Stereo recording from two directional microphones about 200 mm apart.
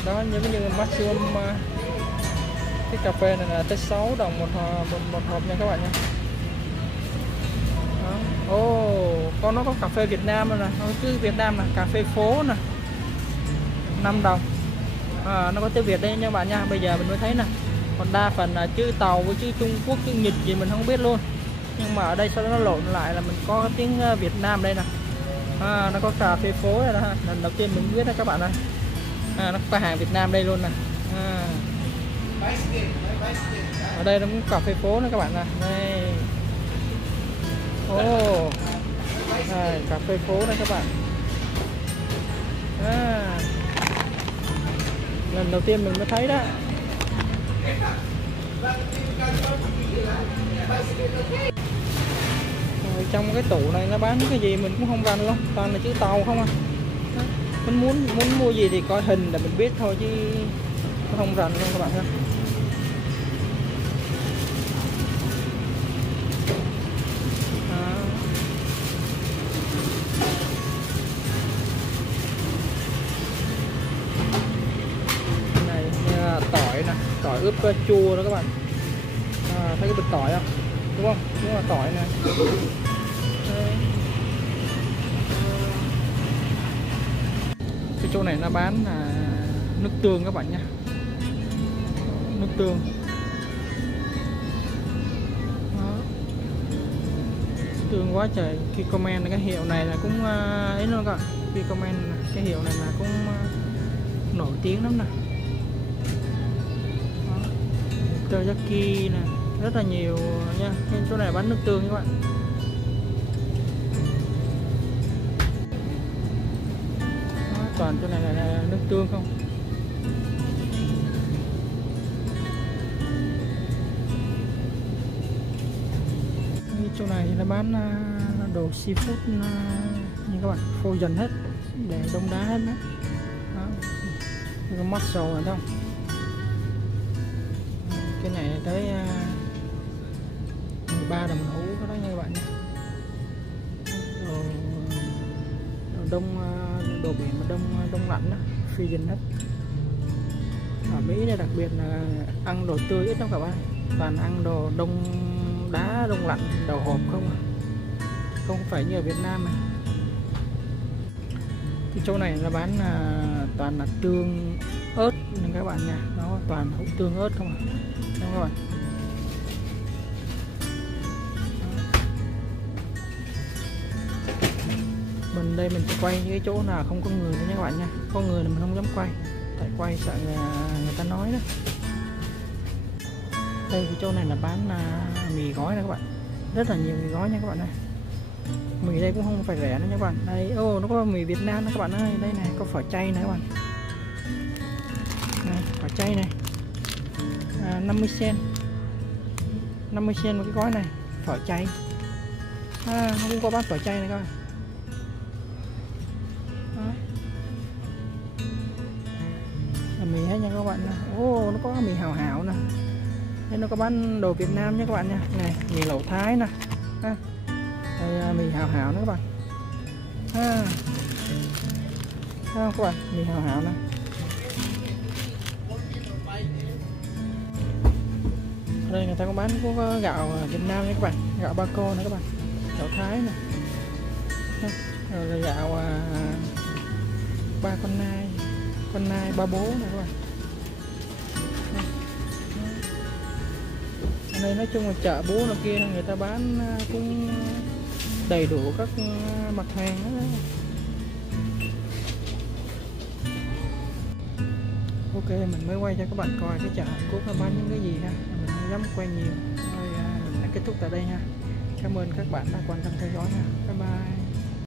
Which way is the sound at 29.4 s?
Centre (ahead or behind).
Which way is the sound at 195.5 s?
5° right (ahead or behind).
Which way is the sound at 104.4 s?
5° right (ahead or behind).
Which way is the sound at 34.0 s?
Centre (ahead or behind).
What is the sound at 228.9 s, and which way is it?
Speech, centre (ahead or behind).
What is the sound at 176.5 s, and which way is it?
Speech, 5° right (ahead or behind).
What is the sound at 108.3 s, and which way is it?
Speech, centre (ahead or behind).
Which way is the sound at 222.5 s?
10° right (ahead or behind).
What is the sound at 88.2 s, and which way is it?
Speech, centre (ahead or behind).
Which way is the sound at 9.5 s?
Centre (ahead or behind).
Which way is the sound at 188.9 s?
15° right (ahead or behind).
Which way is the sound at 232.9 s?
5° right (ahead or behind).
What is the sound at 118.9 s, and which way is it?
Speech, 5° right (ahead or behind).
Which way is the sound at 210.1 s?
20° right (ahead or behind).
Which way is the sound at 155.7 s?
10° right (ahead or behind).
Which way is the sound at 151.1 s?
10° right (ahead or behind).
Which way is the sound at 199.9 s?
5° right (ahead or behind).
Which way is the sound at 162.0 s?
Centre (ahead or behind).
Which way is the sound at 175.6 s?
5° right (ahead or behind).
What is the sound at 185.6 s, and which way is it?
Speech, 10° right (ahead or behind).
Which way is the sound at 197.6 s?
5° right (ahead or behind).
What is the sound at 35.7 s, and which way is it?
Speech, 5° right (ahead or behind).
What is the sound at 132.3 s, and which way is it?
Music, centre (ahead or behind).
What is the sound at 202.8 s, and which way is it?
Speech, 5° right (ahead or behind).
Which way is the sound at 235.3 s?
Centre (ahead or behind).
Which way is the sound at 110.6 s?
Centre (ahead or behind).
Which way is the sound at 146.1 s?
10° right (ahead or behind).